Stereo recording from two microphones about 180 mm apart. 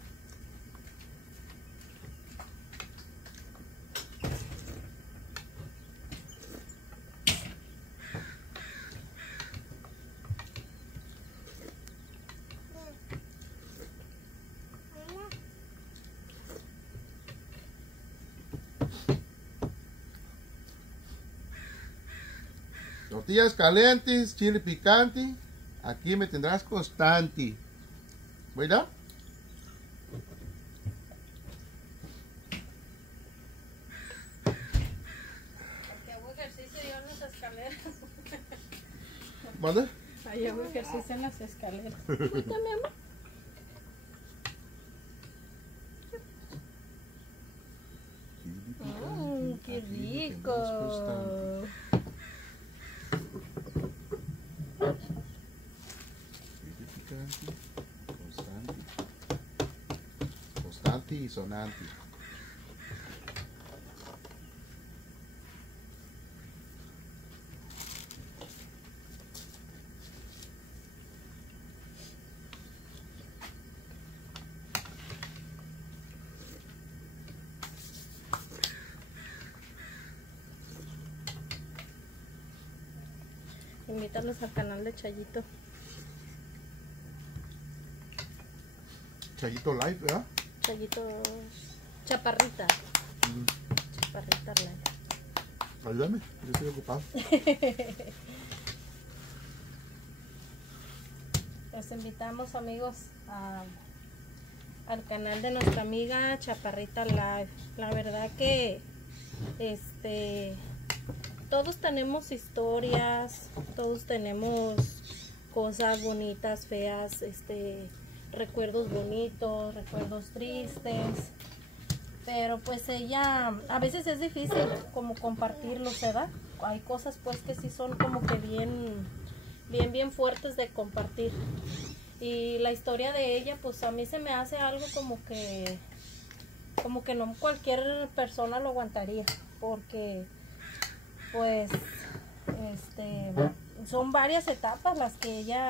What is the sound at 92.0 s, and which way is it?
Clapping, 50° left (ahead or behind).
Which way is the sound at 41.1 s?
45° left (ahead or behind).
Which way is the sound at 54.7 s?
25° left (ahead or behind).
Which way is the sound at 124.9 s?
20° left (ahead or behind).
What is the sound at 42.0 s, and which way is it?
Speech, 20° right (ahead or behind).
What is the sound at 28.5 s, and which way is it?
Speech, 20° right (ahead or behind).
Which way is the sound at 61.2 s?
20° right (ahead or behind).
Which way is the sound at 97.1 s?
30° left (ahead or behind).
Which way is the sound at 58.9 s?
Centre (ahead or behind).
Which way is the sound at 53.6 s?
20° left (ahead or behind).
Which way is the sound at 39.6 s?
30° right (ahead or behind).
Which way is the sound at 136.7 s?
40° left (ahead or behind).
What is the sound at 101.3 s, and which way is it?
Speech, 25° left (ahead or behind).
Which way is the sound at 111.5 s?
45° left (ahead or behind).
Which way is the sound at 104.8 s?
30° left (ahead or behind).